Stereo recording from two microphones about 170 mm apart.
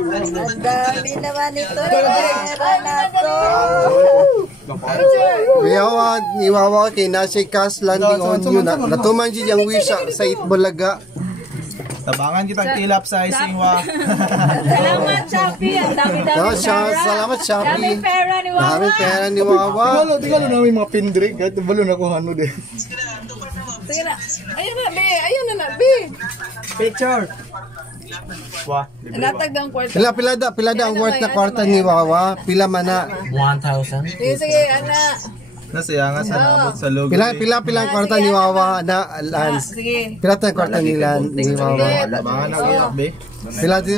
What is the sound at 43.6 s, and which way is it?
A man's voice, centre (ahead or behind).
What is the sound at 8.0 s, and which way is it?
Speech, 20° left (ahead or behind).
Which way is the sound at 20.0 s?
40° right (ahead or behind).